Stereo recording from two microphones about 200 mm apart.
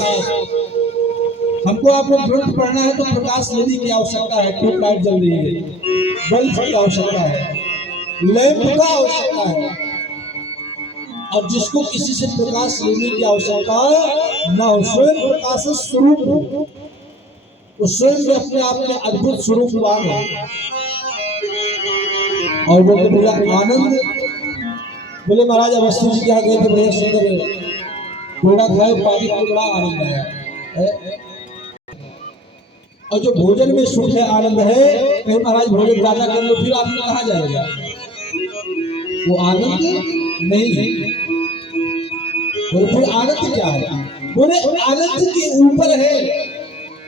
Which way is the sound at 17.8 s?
30° left (ahead or behind).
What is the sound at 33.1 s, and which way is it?
A man's voice, 30° left (ahead or behind).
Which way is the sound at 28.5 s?
30° left (ahead or behind).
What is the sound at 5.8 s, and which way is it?
Speech, 30° left (ahead or behind).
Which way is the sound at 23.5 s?
30° left (ahead or behind).